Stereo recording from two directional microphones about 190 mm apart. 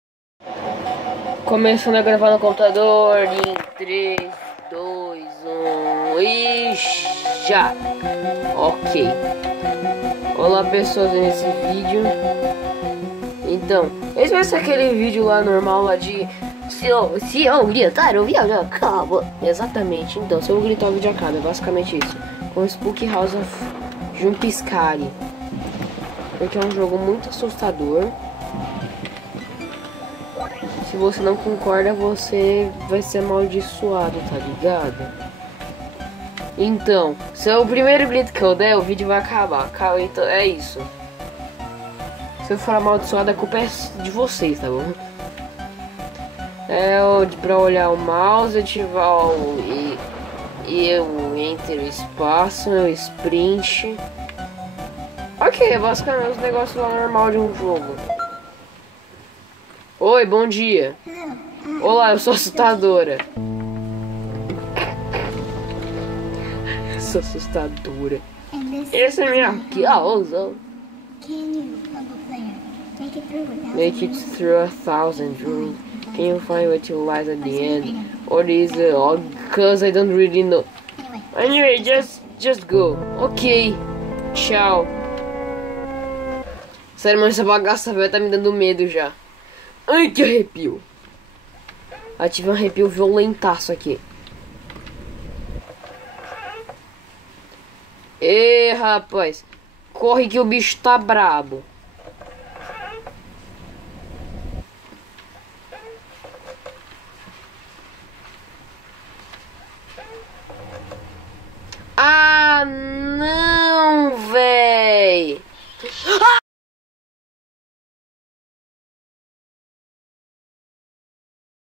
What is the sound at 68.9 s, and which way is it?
Speech, 15° right (ahead or behind).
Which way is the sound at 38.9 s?
30° right (ahead or behind).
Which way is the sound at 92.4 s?
10° right (ahead or behind).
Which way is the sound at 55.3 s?
20° right (ahead or behind).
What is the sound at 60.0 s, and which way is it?
Speech, 15° right (ahead or behind).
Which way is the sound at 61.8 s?
20° right (ahead or behind).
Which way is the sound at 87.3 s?
15° right (ahead or behind).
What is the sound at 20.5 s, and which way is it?
Speech, 20° right (ahead or behind).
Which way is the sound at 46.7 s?
25° right (ahead or behind).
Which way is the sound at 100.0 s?
15° right (ahead or behind).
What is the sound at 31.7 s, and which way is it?
Speech, 15° right (ahead or behind).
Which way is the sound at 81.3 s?
20° right (ahead or behind).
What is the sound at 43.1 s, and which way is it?
Speech, 25° right (ahead or behind).